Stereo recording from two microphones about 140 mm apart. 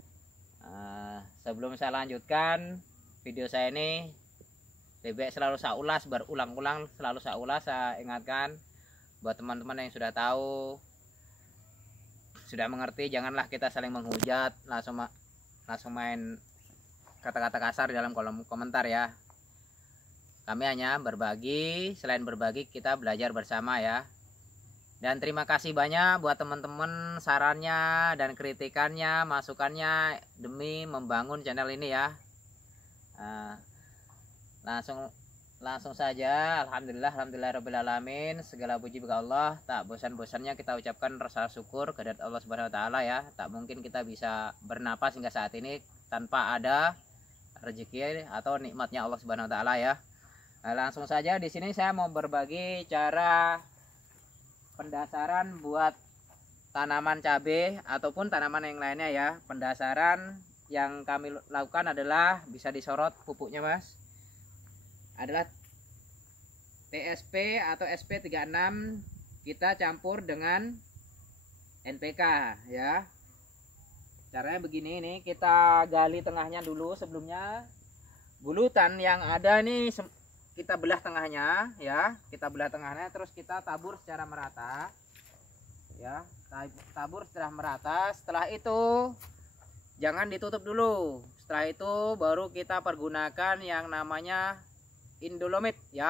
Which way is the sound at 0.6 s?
5° left (ahead or behind).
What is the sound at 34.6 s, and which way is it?
Speech, 5° left (ahead or behind).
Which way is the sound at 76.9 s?
20° right (ahead or behind).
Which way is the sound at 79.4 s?
5° right (ahead or behind).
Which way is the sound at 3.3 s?
5° left (ahead or behind).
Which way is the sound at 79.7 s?
10° left (ahead or behind).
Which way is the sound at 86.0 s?
5° right (ahead or behind).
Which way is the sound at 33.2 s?
Centre (ahead or behind).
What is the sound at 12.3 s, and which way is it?
Speech, 5° left (ahead or behind).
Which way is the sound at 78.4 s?
55° right (ahead or behind).